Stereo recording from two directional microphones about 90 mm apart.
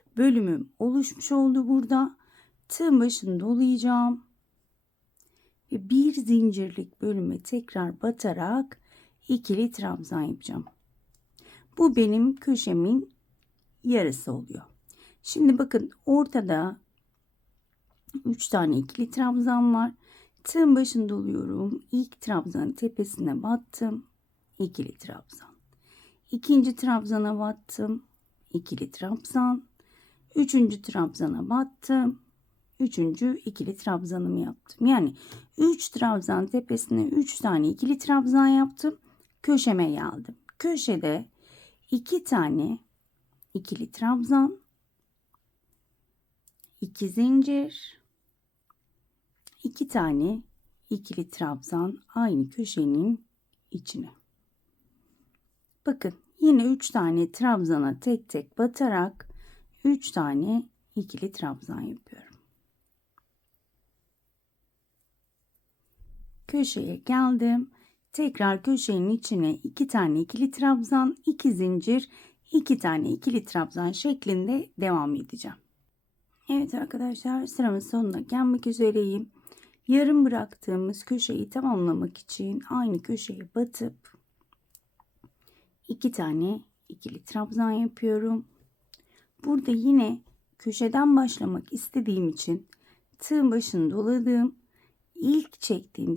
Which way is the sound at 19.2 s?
40° left (ahead or behind).